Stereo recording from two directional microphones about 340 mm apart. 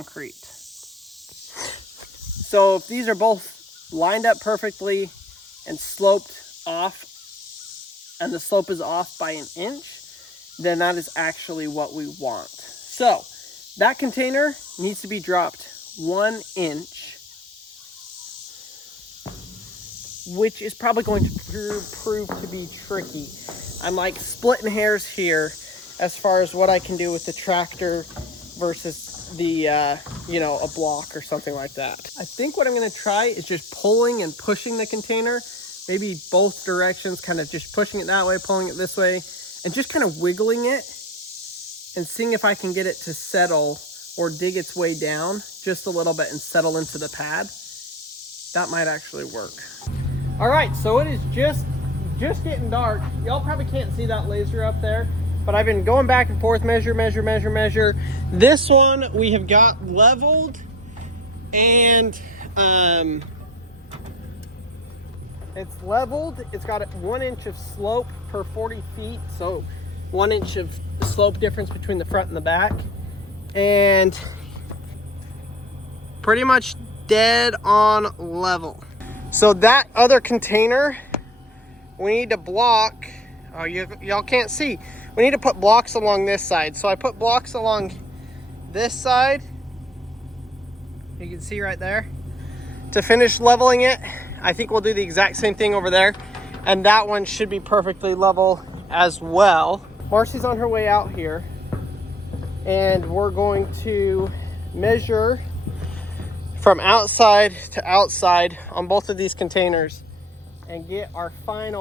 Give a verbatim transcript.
concrete. So if these are both lined up perfectly and sloped off, and the slope is off by an inch, then that is actually what we want. So that container needs to be dropped one inch, which is probably going to prove to be tricky. I'm like splitting hairs here as far as what I can do with the tractor versus the, uh, you know, a block or something like that. I think what I'm gonna try is just pulling and pushing the container, maybe both directions, kind of just pushing it that way, pulling it this way, and just kind of wiggling it and seeing if I can get it to settle or dig its way down just a little bit and settle into the pad. That might actually work. All right, so it is just, just getting dark. Y'all probably can't see that laser up there, but I've been going back and forth, measure, measure, measure, measure. This one we have got leveled, and um, it's leveled. It's got one inch of slope per forty feet, so one inch of slope difference between the front and the back, and pretty much dead on level. So that other container, we need to block. Oh, you, y'all can't see. We need to put blocks along this side. So I put blocks along this side. You can see right there. To finish leveling it, I think we'll do the exact same thing over there. And that one should be perfectly level as well. Marcy's on her way out here. And we're going to measure from outside to outside on both of these containers and get our final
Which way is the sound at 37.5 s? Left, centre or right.
Centre.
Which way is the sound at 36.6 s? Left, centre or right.
Left.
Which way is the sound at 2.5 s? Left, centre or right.
Centre.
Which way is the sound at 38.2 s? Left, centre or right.
Left.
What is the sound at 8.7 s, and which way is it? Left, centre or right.
Speech, centre.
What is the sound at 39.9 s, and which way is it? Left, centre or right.
Speech, left.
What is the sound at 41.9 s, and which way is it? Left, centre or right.
Speech, left.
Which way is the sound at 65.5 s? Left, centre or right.
Centre.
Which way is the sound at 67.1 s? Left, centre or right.
Centre.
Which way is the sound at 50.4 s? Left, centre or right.
Centre.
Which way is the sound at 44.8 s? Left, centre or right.
Left.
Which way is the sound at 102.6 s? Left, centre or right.
Centre.